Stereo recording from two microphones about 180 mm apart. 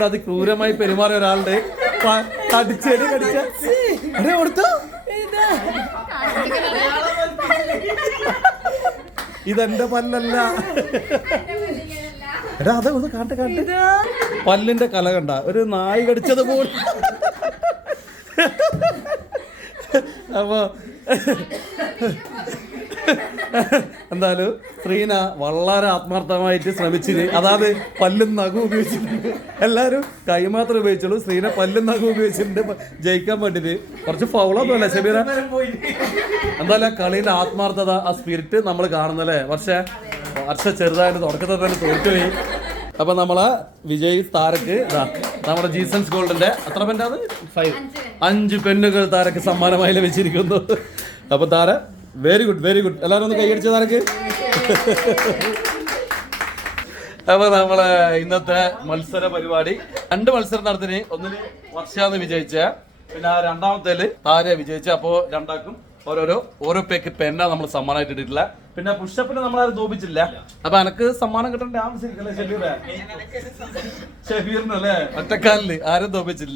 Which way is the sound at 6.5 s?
30° right (ahead or behind).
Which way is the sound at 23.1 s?
10° right (ahead or behind).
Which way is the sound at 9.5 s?
15° right (ahead or behind).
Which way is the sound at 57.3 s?
Centre (ahead or behind).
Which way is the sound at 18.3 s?
5° right (ahead or behind).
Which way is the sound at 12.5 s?
20° right (ahead or behind).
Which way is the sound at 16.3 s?
Centre (ahead or behind).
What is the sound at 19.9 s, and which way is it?
Speech, 20° right (ahead or behind).